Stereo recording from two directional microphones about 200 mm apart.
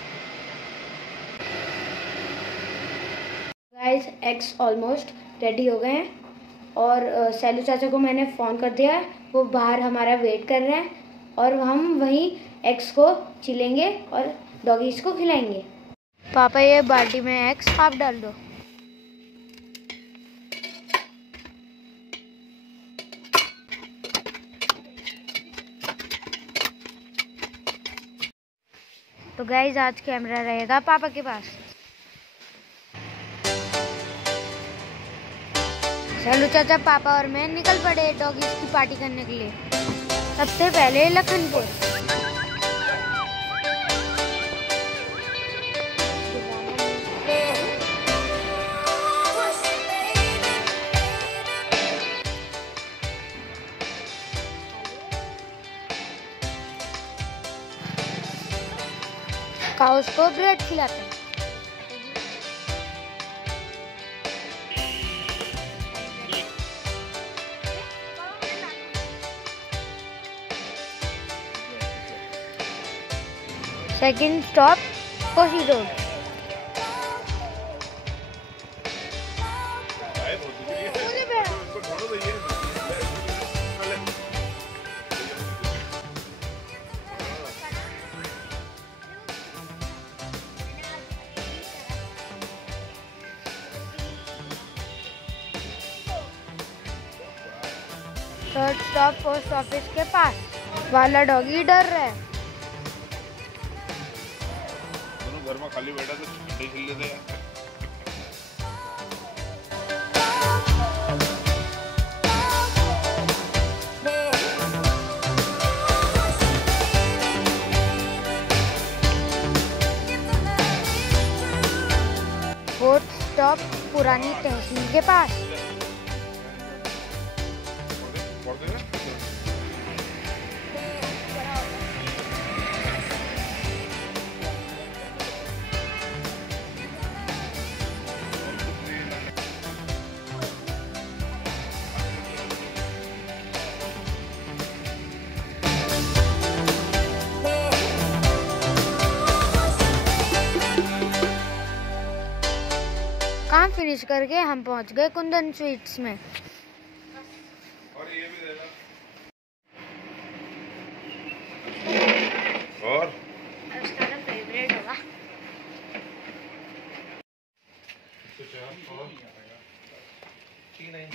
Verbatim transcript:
Guys eggs almost ready हो गए हैं और सैलू चाचा को मैंने फ़ोन कर दिया है, वो बाहर हमारा वेट कर रहे हैं और हम वहीं एग्स को छिलेंगे और डॉगीज़ को खिलाएंगे। पापा ये बाल्टी में एग्स आप डाल दो। तो गाइस आज कैमरा रहेगा पापा के पास। सैलू चाचा, पापा और मैं निकल पड़े डॉगीज की पार्टी करने के लिए। सबसे पहले लखनपुर, काउस को ब्रेड खिलाते हैं। Second stop Kosi road. Third stop post office के पास। वाला डॉगी डर रहा है। घर में खाली बैठा तो छुट्टी खेल लेते हैं। फोर्थ स्टॉप पुरानी तहसील के पास। काम फिनिश करके हम पहुंच गए कुंदन स्वीट्स में। और ये भी दे दो। और उसका तो फेवरेट होगा।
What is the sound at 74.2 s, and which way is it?
Speech, 10° left (ahead or behind).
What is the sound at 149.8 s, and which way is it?
Music, centre (ahead or behind).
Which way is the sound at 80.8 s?
Centre (ahead or behind).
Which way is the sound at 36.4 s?
15° left (ahead or behind).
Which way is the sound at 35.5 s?
Centre (ahead or behind).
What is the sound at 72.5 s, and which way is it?
Music, centre (ahead or behind).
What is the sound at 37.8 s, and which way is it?
Speech, 20° left (ahead or behind).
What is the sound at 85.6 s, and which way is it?
Music, centre (ahead or behind).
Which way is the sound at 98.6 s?
15° left (ahead or behind).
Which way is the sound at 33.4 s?
Centre (ahead or behind).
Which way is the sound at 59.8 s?
20° left (ahead or behind).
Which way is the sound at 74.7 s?
Centre (ahead or behind).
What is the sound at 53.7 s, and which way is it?
Music, centre (ahead or behind).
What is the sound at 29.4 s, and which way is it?
Speech, 5° left (ahead or behind).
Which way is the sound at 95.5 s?
Centre (ahead or behind).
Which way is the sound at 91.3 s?
Centre (ahead or behind).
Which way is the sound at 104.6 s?
Centre (ahead or behind).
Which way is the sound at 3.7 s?
15° left (ahead or behind).